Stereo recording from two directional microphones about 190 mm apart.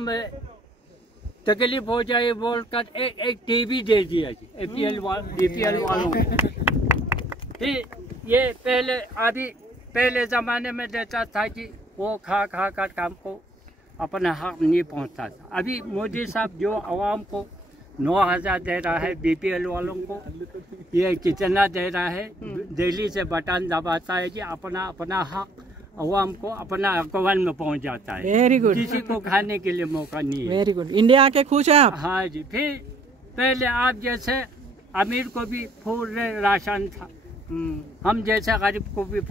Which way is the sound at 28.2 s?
40° right (ahead or behind).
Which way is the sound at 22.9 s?
15° right (ahead or behind).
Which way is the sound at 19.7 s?
5° right (ahead or behind).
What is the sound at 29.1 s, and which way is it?
Speech, 15° right (ahead or behind).